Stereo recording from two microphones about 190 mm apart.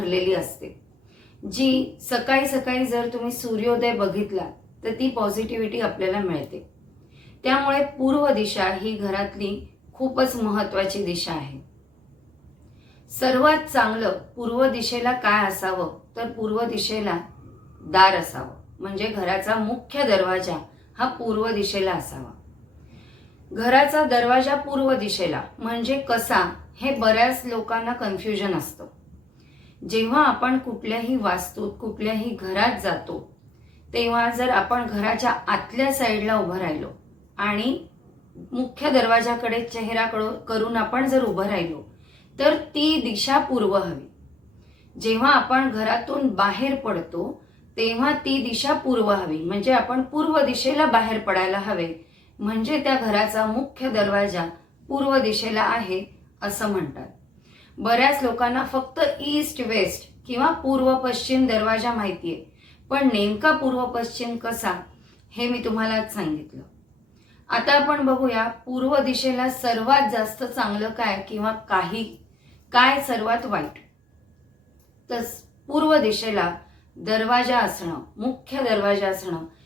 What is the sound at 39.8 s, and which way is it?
A woman's voice, 5° left (ahead or behind).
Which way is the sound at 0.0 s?
5° left (ahead or behind).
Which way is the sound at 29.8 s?
5° left (ahead or behind).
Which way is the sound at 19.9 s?
5° left (ahead or behind).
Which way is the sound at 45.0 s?
5° left (ahead or behind).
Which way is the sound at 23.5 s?
5° left (ahead or behind).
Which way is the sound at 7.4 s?
Centre (ahead or behind).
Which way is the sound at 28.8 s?
5° left (ahead or behind).